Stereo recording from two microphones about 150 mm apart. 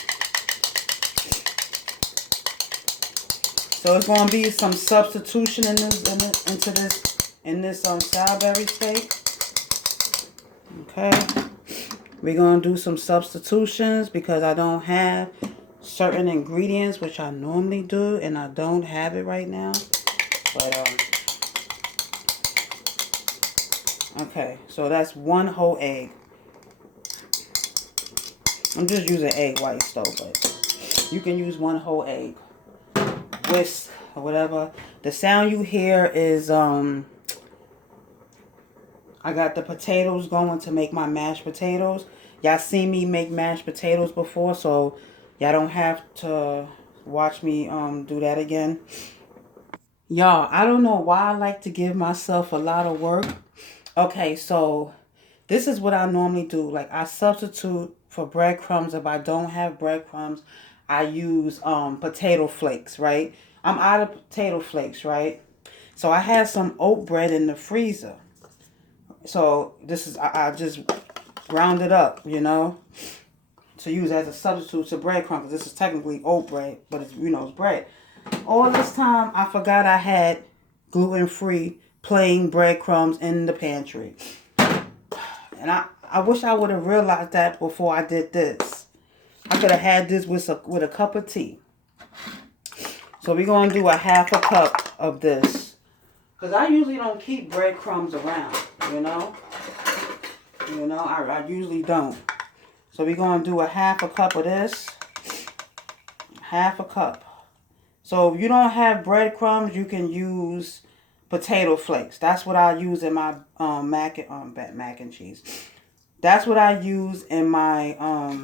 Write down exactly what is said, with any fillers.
So it's going to be some substitution in this, in this, into this, in this um, Salisbury steak. Okay. We're going to do some substitutions because I don't have certain ingredients, which I normally do, and I don't have it right now. But, um, okay, so that's one whole egg. I'm just using egg whites though, but you can use one whole egg. Whisk or whatever. The sound you hear is, um, I got the potatoes going to make my mashed potatoes. Y'all seen me make mashed potatoes before, so y'all don't have to watch me um do that again. Y'all, I don't know why I like to give myself a lot of work. Okay, so this is what I normally do. Like, I substitute for breadcrumbs. If I don't have breadcrumbs, I use um potato flakes, right? I'm out of potato flakes, right? So I had some oat bread in the freezer. So this is, I, I just ground it up, you know, to use as a substitute to breadcrumbs. This is technically oat bread, but it's, you know, it's bread. All this time, I forgot I had gluten-free plain breadcrumbs in the pantry. And I, I wish I would have realized that before I did this. I could have had this with a, with a cup of tea. So we're going to do a half a cup of this. Because I usually don't keep breadcrumbs around, you know. You know, I, I usually don't. So we're going to do a half a cup of this. Half a cup. So if you don't have breadcrumbs, you can use potato flakes. That's what I use in my um, mac, um, mac and cheese. That's what I use in my... Um,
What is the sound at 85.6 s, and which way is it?
Speech, 55° left (ahead or behind).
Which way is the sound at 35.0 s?
60° left (ahead or behind).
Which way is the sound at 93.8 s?
50° left (ahead or behind).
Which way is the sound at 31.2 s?
55° left (ahead or behind).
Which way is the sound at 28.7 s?
55° left (ahead or behind).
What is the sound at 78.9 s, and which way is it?
Speech, 50° left (ahead or behind).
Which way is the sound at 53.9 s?
55° left (ahead or behind).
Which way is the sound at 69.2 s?
55° left (ahead or behind).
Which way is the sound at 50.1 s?
35° left (ahead or behind).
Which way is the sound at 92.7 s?
55° left (ahead or behind).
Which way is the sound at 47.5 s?
55° left (ahead or behind).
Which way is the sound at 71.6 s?
60° left (ahead or behind).